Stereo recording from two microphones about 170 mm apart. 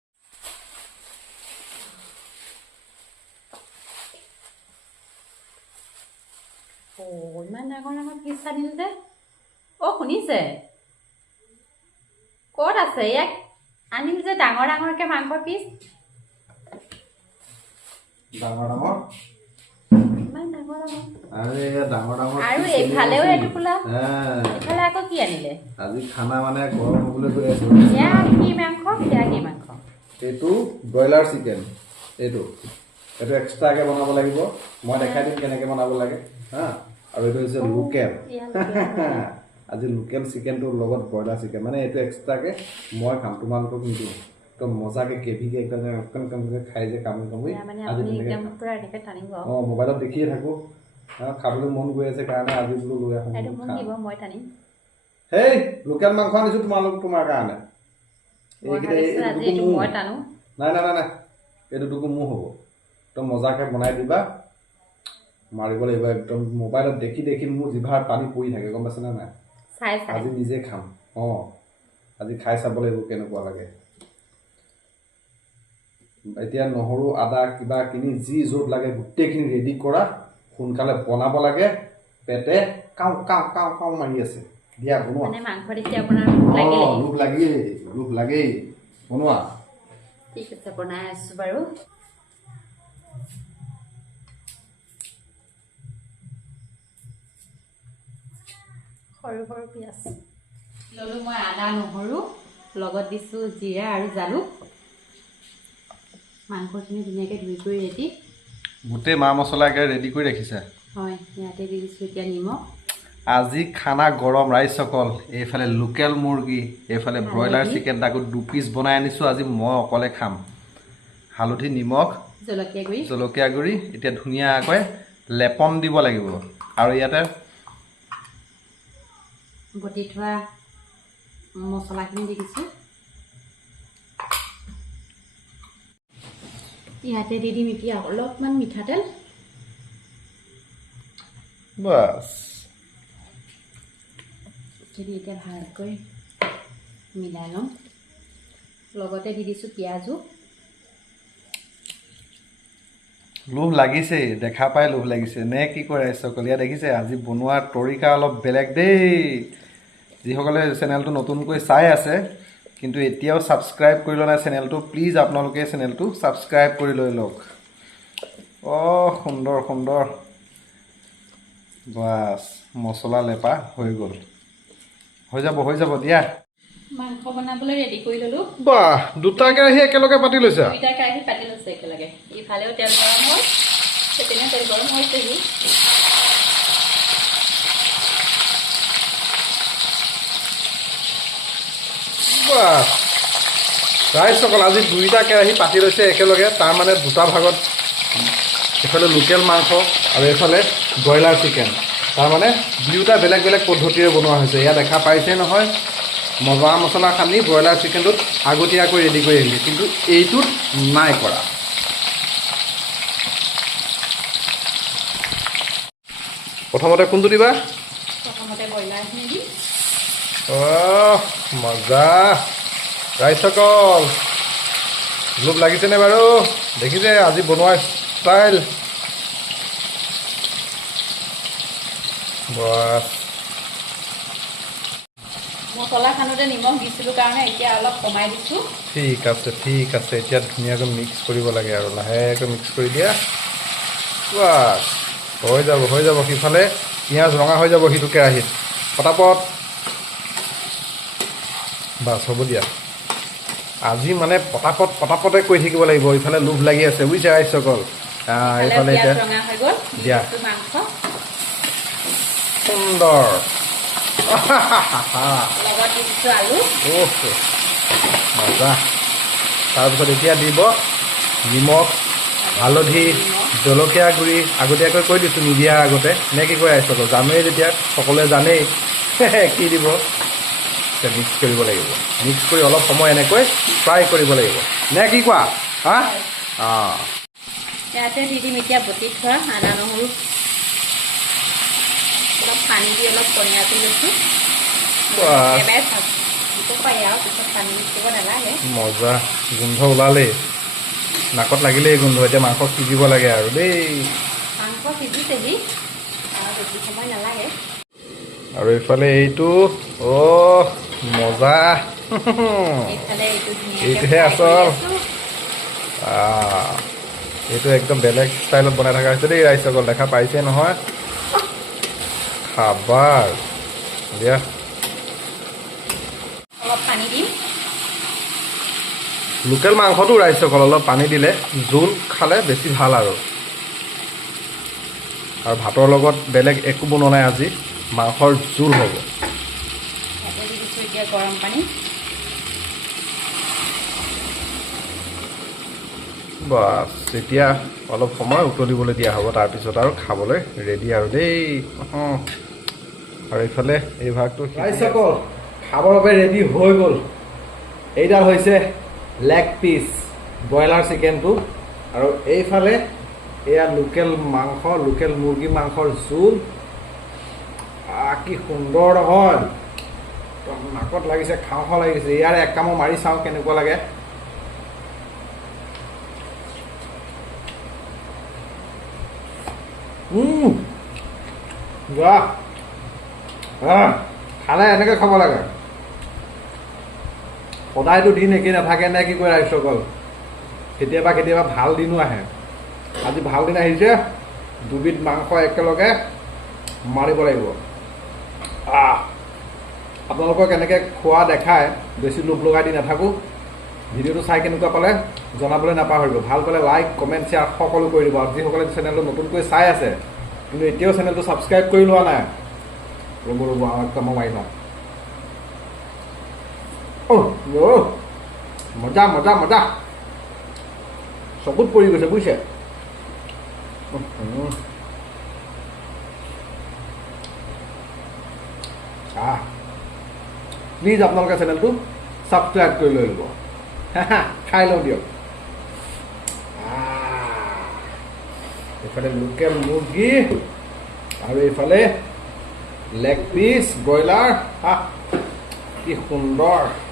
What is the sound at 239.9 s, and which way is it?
Speech, centre (ahead or behind).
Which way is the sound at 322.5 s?
5° left (ahead or behind).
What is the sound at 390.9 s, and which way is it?
A man's voice, 5° right (ahead or behind).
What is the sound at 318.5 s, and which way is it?
Speech, 5° left (ahead or behind).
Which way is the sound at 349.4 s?
Centre (ahead or behind).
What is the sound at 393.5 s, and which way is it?
A man's voice, centre (ahead or behind).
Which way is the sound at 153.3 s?
5° right (ahead or behind).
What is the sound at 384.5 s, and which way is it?
A man's voice, 5° right (ahead or behind).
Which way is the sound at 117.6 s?
10° right (ahead or behind).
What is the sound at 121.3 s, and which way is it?
Speech, 5° right (ahead or behind).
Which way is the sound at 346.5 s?
Centre (ahead or behind).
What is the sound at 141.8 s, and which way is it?
Speech, 10° right (ahead or behind).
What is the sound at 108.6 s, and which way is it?
Speech, centre (ahead or behind).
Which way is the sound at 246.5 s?
Centre (ahead or behind).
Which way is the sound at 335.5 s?
Centre (ahead or behind).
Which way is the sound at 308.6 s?
Centre (ahead or behind).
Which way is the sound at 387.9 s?
Centre (ahead or behind).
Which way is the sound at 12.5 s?
Centre (ahead or behind).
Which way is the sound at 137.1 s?
45° right (ahead or behind).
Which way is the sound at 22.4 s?
Centre (ahead or behind).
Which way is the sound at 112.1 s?
10° right (ahead or behind).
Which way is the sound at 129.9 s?
15° right (ahead or behind).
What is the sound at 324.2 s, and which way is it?
Speech, 5° right (ahead or behind).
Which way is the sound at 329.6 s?
Centre (ahead or behind).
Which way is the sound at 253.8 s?
Centre (ahead or behind).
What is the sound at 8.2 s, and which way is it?
A woman's voice, centre (ahead or behind).